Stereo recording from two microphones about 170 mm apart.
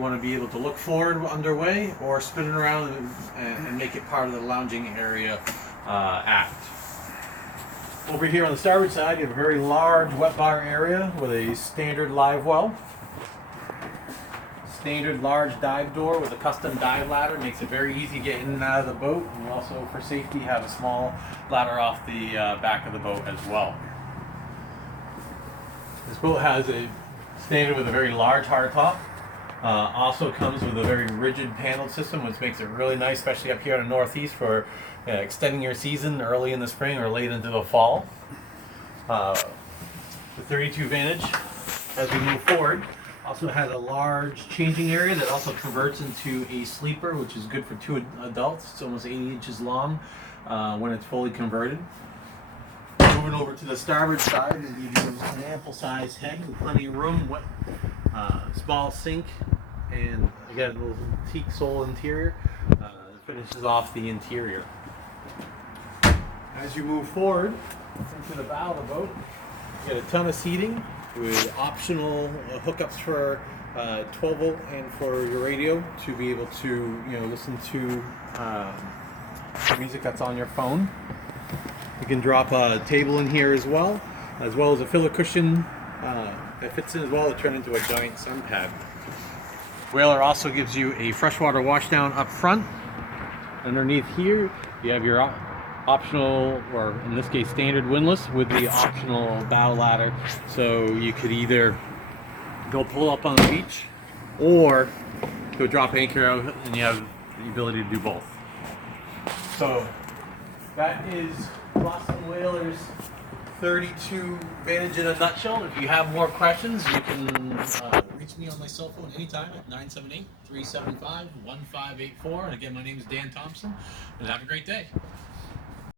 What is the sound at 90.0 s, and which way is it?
A man's voice, 30° right (ahead or behind).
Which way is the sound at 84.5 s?
75° left (ahead or behind).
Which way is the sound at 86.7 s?
80° left.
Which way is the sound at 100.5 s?
50° left (ahead or behind).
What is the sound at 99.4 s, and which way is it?
Speech, 40° left (ahead or behind).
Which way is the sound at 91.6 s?
10° left (ahead or behind).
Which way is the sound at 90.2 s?
5° right (ahead or behind).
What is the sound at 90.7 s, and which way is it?
Speech, 40° left (ahead or behind).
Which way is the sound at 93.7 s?
35° left (ahead or behind).